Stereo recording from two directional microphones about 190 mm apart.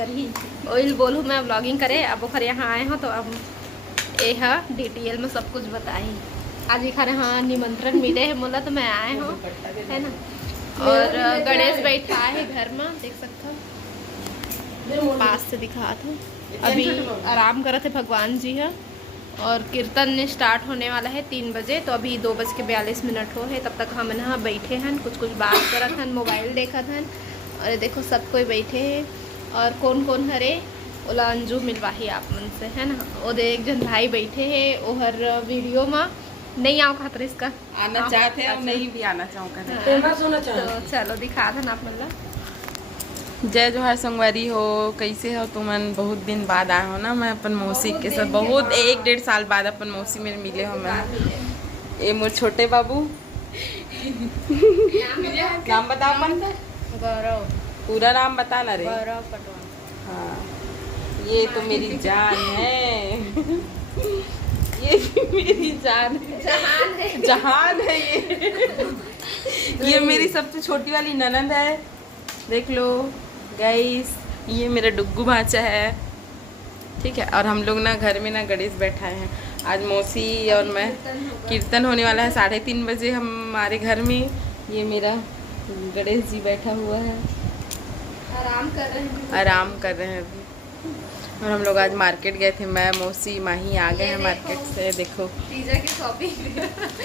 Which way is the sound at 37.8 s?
45° right (ahead or behind).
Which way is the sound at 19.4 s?
15° left (ahead or behind).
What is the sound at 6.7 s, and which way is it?
A woman's voice, 20° left (ahead or behind).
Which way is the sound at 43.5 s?
Centre (ahead or behind).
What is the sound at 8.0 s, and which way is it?
A woman's voice, 5° left (ahead or behind).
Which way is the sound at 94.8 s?
30° right (ahead or behind).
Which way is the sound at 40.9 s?
10° left (ahead or behind).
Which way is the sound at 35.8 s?
15° left (ahead or behind).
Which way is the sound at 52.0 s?
15° left (ahead or behind).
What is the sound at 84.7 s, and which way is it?
Speech, 30° left (ahead or behind).